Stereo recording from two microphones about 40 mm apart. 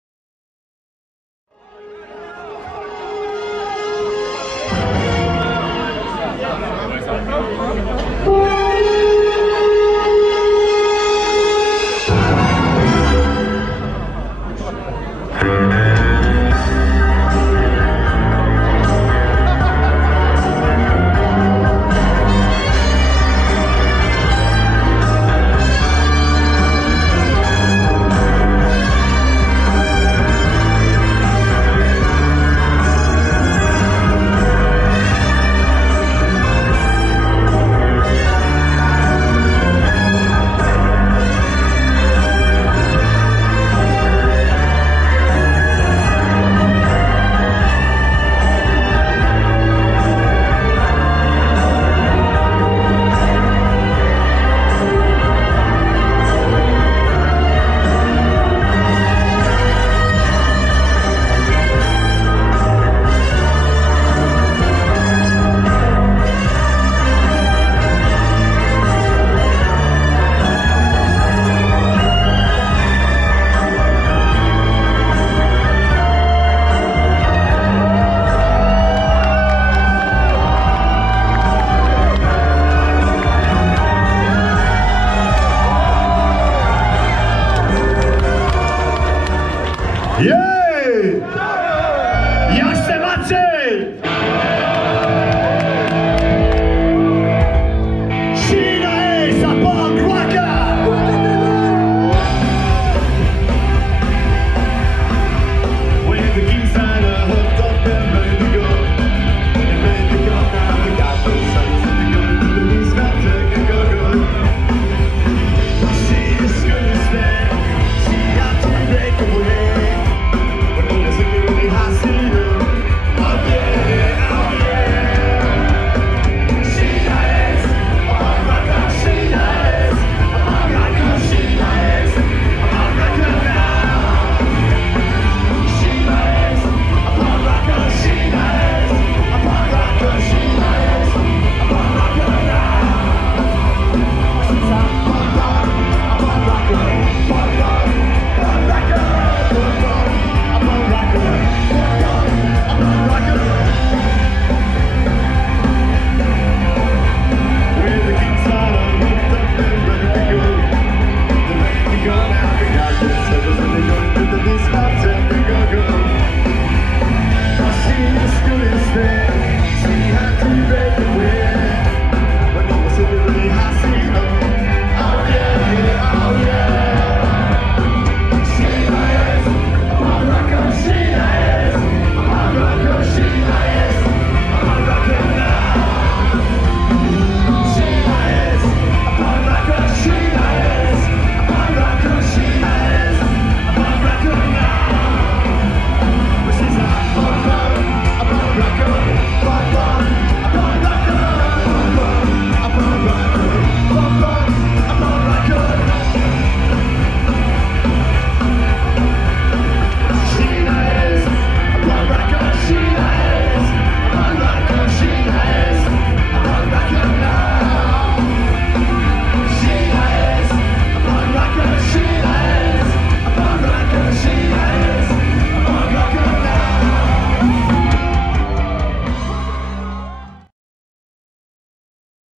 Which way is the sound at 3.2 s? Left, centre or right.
Left.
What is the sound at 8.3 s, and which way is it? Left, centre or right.
Music, left.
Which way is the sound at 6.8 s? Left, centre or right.
Left.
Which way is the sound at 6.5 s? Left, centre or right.
Left.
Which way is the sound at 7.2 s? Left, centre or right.
Left.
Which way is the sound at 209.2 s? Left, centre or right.
Left.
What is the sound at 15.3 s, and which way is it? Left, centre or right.
Music, left.